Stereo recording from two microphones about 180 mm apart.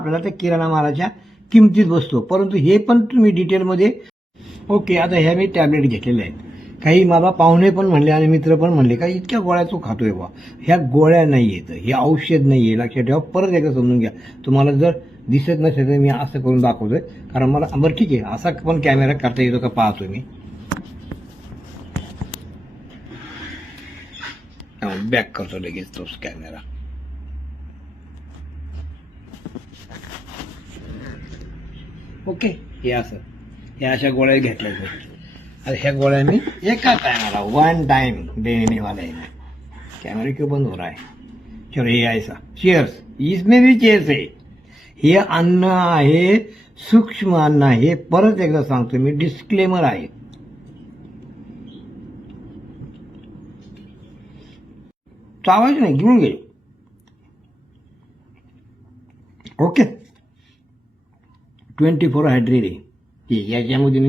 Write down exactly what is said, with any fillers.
आपल्याला त्या किराणा मालाच्या किमतीत बसतो, परंतु हे पण तुम्ही डिटेलमध्ये ओके. आता ह्या मी टॅबलेट घेतलेल्या आहेत. काही मला पाहुणे पण म्हणले आणि मित्र पण म्हणले का इतक्या गोळ्या तू खातोय बा, ह्या गोळ्या नाही आहेत, हे औषध नाही आहे. लक्षात ठेवा, परत एकदा समजून घ्या. तुम्हाला जर दिसत नसेल तर मी असं करून दाखवतोय, कारण मला बरं ठीक आहे असा पण कॅमेरा करता येतो का पाहतोय मी. बॅक करतो लगेच तोच कॅमेरा. ओके, हे असं ह्या अशा गोळ्या घेतल्या. आता ह्या गोळ्या मी एका टायमाला वन टाइम देने वाला है. कैमरे क्यों बंद हो रहा है? चलो ये ऐसा चेयर्स, इसमें भी चेयर्स है. हे अन्न आहे, सूक्ष्म अन्न आहे. परत एकदा सांगतो मी, डिस्क्लेमर आहे. चावायचं नाही, घेऊन घे. ओके, ट्वेंटी फोर हायड्रेट आहे याच्यामध्ये.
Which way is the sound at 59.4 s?
Centre (ahead or behind).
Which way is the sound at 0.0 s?
Centre (ahead or behind).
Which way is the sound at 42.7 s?
Centre (ahead or behind).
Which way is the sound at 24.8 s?
Centre (ahead or behind).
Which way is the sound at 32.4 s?
55° left (ahead or behind).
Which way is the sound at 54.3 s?
Centre (ahead or behind).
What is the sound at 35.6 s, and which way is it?
Speech, 5° left (ahead or behind).